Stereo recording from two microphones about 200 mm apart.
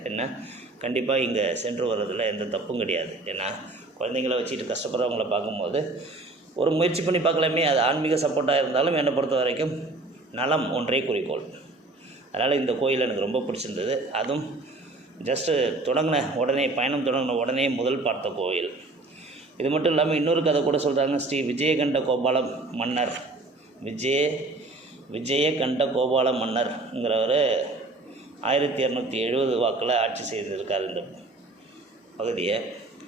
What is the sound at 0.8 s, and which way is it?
A man's voice, 30° right (ahead or behind).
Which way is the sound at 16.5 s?
35° right (ahead or behind).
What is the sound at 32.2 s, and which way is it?
A man's voice, 30° right (ahead or behind).